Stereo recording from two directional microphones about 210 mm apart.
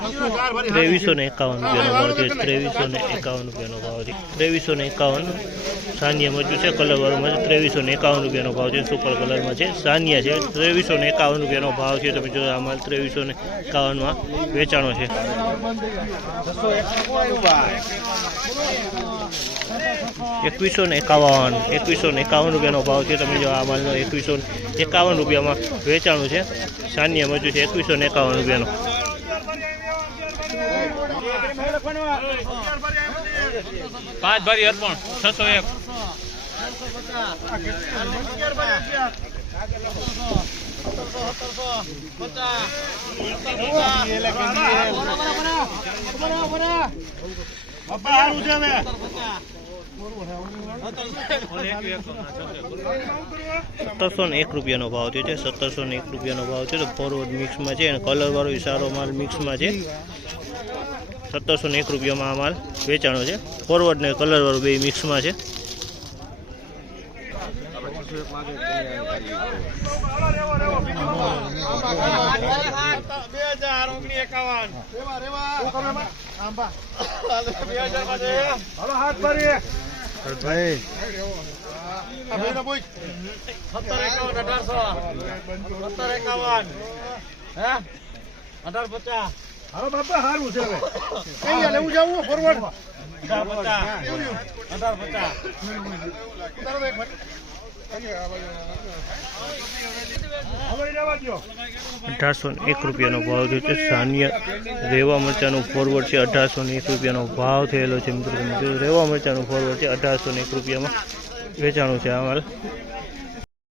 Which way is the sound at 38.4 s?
20° right (ahead or behind).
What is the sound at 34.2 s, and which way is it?
Speech, centre (ahead or behind).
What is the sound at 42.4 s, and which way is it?
Speech, 25° right (ahead or behind).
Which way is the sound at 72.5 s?
15° right (ahead or behind).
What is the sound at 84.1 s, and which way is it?
Speech, 20° right (ahead or behind).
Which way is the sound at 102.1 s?
15° right (ahead or behind).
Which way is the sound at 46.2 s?
25° right (ahead or behind).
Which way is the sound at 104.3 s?
60° right (ahead or behind).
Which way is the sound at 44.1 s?
40° right (ahead or behind).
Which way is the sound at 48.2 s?
20° right (ahead or behind).